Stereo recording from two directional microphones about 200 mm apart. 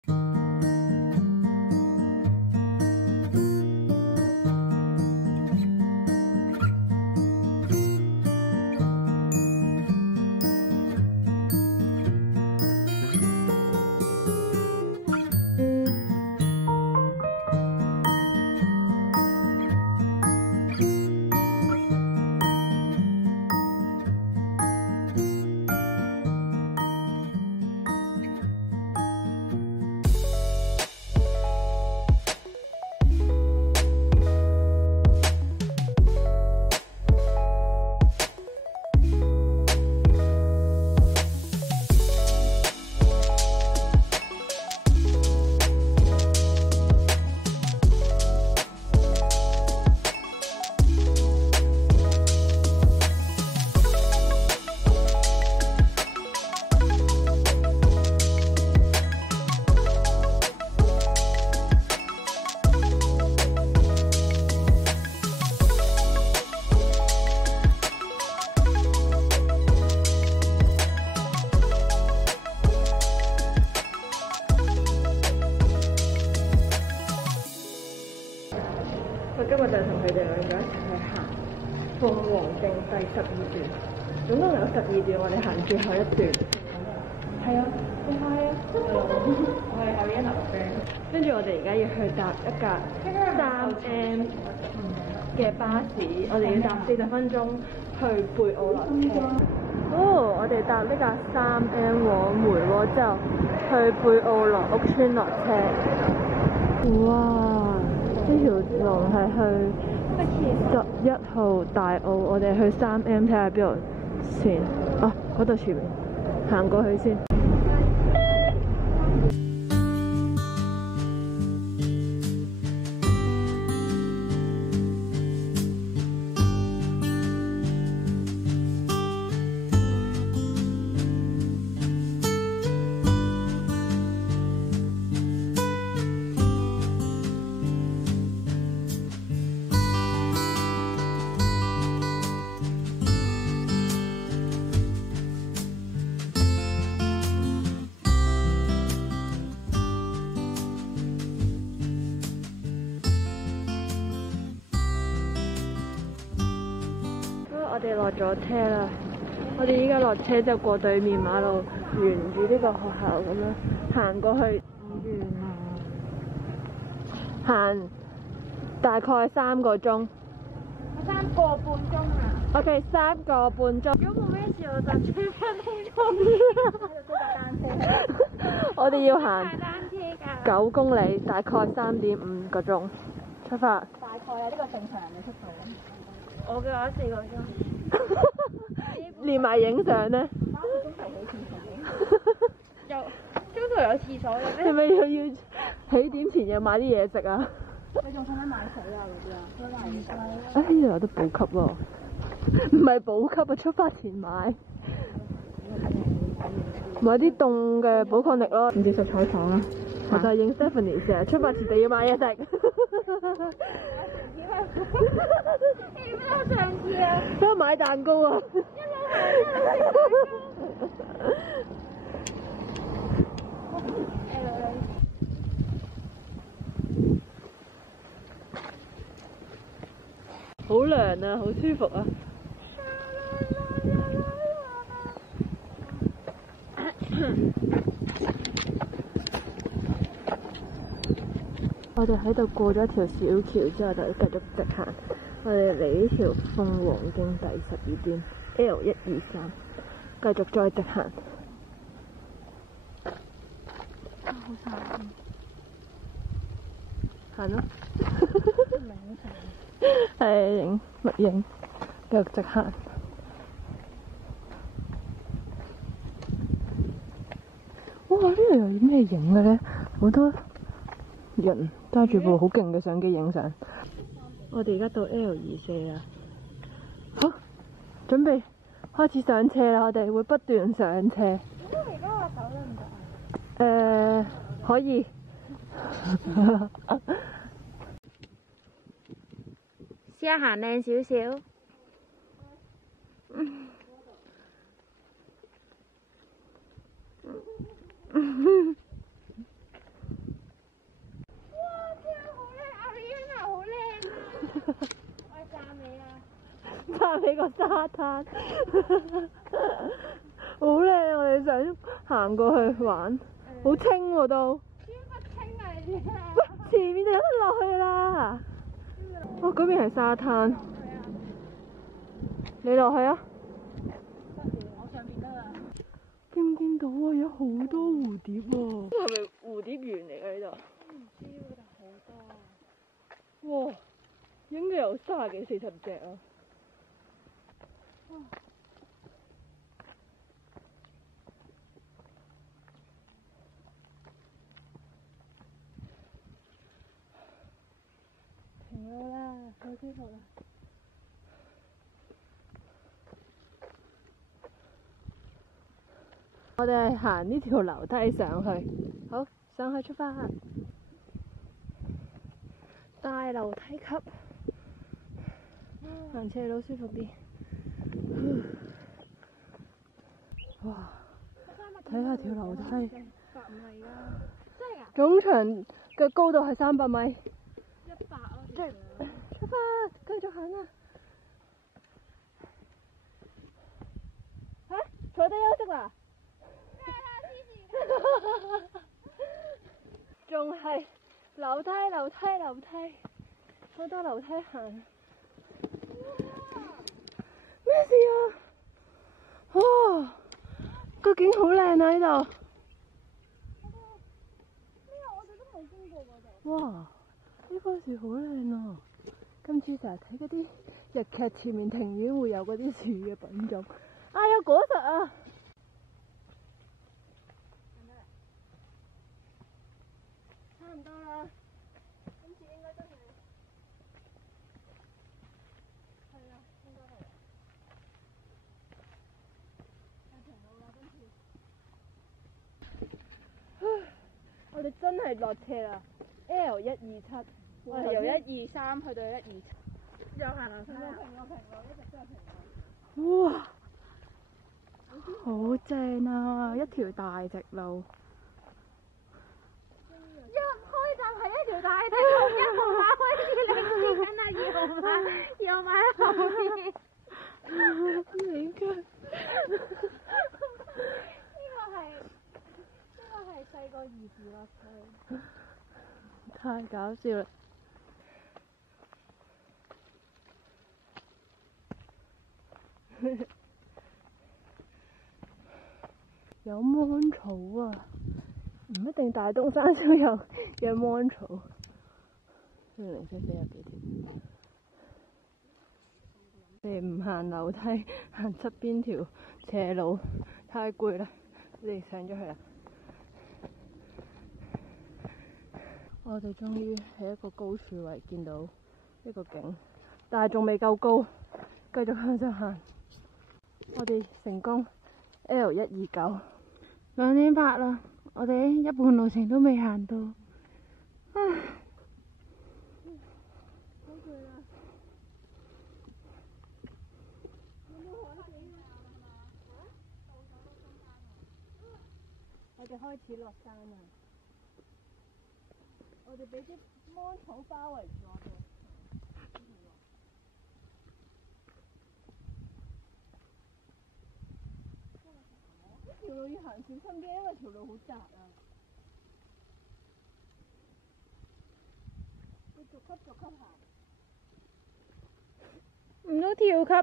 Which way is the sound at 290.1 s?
15° right (ahead or behind).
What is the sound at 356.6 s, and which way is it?
Speech, 15° right (ahead or behind).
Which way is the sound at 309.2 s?
10° right (ahead or behind).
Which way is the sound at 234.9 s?
10° right (ahead or behind).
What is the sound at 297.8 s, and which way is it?
Hoot, 15° right (ahead or behind).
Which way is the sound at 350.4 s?
10° right (ahead or behind).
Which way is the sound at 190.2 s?
15° right (ahead or behind).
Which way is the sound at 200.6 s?
15° right (ahead or behind).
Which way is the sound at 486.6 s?
15° right (ahead or behind).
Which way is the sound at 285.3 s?
15° right (ahead or behind).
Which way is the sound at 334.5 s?
10° right (ahead or behind).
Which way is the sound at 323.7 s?
10° right (ahead or behind).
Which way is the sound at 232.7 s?
15° right (ahead or behind).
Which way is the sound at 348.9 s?
15° right (ahead or behind).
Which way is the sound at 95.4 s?
10° right (ahead or behind).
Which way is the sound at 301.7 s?
15° right (ahead or behind).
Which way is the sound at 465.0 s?
15° right (ahead or behind).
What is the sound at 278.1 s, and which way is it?
Speech, 15° right (ahead or behind).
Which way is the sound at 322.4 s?
10° right (ahead or behind).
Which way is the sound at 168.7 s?
15° right (ahead or behind).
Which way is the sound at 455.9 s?
15° right (ahead or behind).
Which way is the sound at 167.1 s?
10° right (ahead or behind).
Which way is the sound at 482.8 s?
15° right (ahead or behind).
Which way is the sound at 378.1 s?
15° right (ahead or behind).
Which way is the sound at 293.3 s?
15° right (ahead or behind).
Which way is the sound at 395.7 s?
10° right (ahead or behind).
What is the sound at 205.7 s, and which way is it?
Speech, 10° right (ahead or behind).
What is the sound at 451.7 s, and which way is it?
Snicker, 15° right (ahead or behind).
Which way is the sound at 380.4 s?
20° right (ahead or behind).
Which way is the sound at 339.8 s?
10° right (ahead or behind).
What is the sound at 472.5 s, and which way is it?
Walk, 10° right (ahead or behind).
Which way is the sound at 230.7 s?
10° right (ahead or behind).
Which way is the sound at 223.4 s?
25° right (ahead or behind).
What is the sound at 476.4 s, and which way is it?
Speech, 20° right (ahead or behind).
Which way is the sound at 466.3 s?
15° right (ahead or behind).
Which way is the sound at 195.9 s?
15° right (ahead or behind).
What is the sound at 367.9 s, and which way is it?
Bird, 15° right (ahead or behind).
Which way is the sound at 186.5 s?
10° right (ahead or behind).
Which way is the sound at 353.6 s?
15° right (ahead or behind).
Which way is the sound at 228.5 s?
15° right (ahead or behind).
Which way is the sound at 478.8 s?
15° right (ahead or behind).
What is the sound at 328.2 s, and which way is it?
Speech, 10° right (ahead or behind).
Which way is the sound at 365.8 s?
15° right (ahead or behind).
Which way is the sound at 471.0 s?
10° right (ahead or behind).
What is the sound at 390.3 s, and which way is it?
A woman's voice, 10° right (ahead or behind).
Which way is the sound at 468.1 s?
10° right (ahead or behind).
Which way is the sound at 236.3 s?
10° right (ahead or behind).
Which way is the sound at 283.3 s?
15° right (ahead or behind).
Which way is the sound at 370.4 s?
10° right (ahead or behind).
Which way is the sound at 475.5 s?
10° right (ahead or behind).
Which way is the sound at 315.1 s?
10° right (ahead or behind).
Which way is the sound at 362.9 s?
10° right (ahead or behind).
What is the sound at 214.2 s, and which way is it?
Speech, 15° right (ahead or behind).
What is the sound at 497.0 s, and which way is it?
Speech, 10° right (ahead or behind).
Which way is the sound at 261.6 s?
15° right (ahead or behind).